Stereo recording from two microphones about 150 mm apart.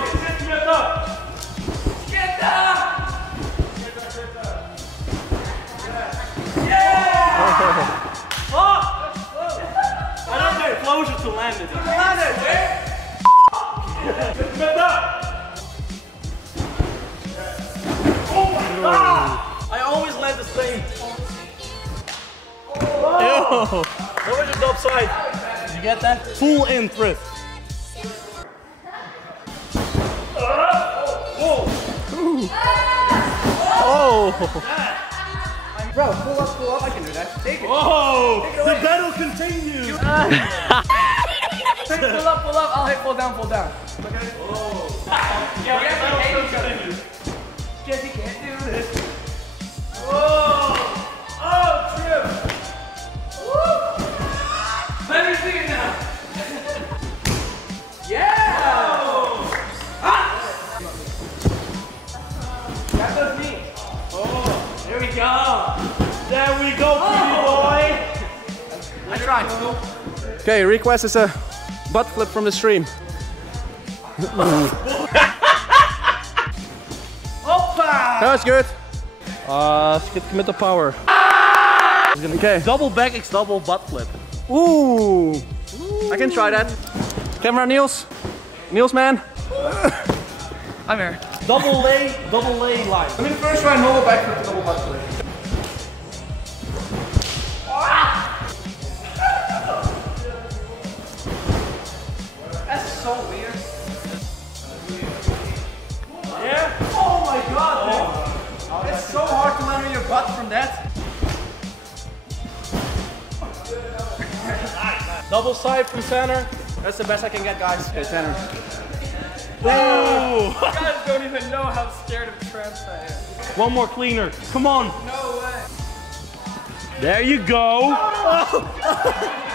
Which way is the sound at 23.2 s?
5° right (ahead or behind).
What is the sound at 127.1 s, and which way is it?
Speech, 25° right (ahead or behind).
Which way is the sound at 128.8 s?
Centre (ahead or behind).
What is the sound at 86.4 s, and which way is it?
A man's voice, centre (ahead or behind).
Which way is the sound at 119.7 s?
20° right (ahead or behind).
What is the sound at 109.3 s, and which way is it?
Music, centre (ahead or behind).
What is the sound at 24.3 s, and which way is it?
Speech, centre (ahead or behind).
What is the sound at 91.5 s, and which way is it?
A man's voice, 20° right (ahead or behind).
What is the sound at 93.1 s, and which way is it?
A man's voice, centre (ahead or behind).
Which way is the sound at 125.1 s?
Centre (ahead or behind).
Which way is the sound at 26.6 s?
25° right (ahead or behind).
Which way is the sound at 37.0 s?
Centre (ahead or behind).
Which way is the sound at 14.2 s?
Centre (ahead or behind).